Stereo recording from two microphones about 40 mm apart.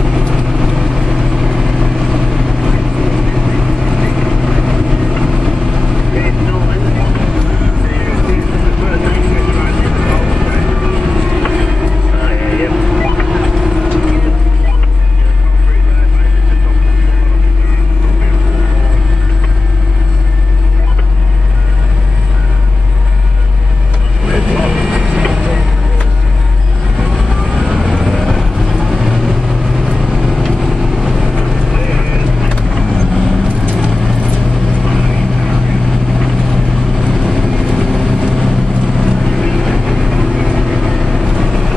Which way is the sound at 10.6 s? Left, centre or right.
Centre.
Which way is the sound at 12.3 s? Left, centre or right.
Left.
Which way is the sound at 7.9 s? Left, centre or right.
Centre.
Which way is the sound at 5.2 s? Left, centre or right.
Centre.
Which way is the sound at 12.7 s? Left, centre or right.
Centre.